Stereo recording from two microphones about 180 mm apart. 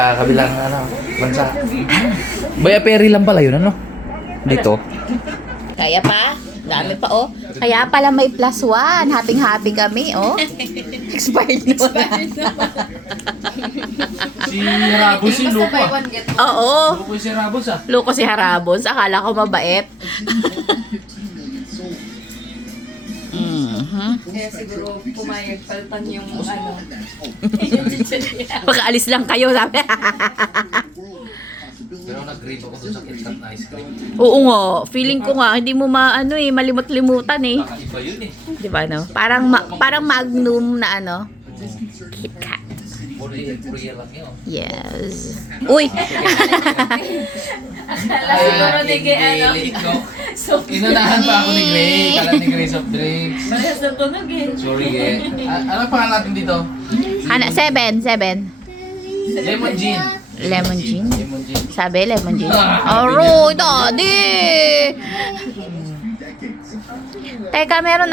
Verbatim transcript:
Uh, kabilang ano, bansa. Baya Perry lang pala yun, ano? Dito. Kaya pa? Dami pa, oh. Kaya pala may plus one. Happy-happy kami, oh. Expired na wala. Si Harabos si Luko. Oo. Luko si Harabos, ah. Luko si Harabos. Akala ko mabait. Mm-hmm. Kaya siguro pumayag palpan yung ano. Pagkaalis lang kayo, sabi. Pero nag-grade ako sa KitKat na ice cream. Oo nga, feeling ko nga hindi mo maano eh, malimot-limutan eh. Iba yun eh. Di ba no? Parang ma parang Magnum na ano. KitKat. Yes. Uy. Akala siguro ni Gay ano. Inunahan pa ako ni Gray. Kala ni Gray soft drinks. Parehas na tunog eh. Sorry eh. Ano pangalan natin dito? Hana, seven, seven. Lemon gin. Lemon gin? Lemon gin. Sabi, lemon gin. Aroy, daddy! Teka, meron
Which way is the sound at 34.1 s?
10° left (ahead or behind).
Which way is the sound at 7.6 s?
20° left (ahead or behind).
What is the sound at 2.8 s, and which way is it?
Speech, 10° left (ahead or behind).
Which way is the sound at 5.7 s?
30° left (ahead or behind).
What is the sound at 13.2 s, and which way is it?
Speech, centre (ahead or behind).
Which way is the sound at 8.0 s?
15° right (ahead or behind).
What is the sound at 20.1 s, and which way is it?
Chuckle, 30° left (ahead or behind).